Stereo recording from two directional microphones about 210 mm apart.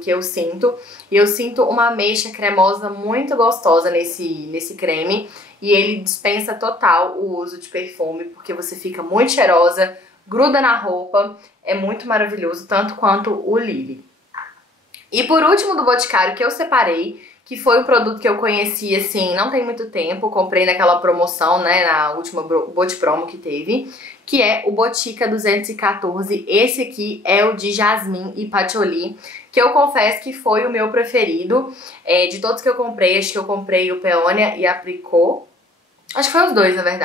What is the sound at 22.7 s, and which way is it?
A woman's voice, 5° right (ahead or behind).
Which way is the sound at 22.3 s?
20° right (ahead or behind).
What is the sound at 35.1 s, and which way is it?
Speech, 25° right (ahead or behind).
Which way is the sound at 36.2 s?
5° right (ahead or behind).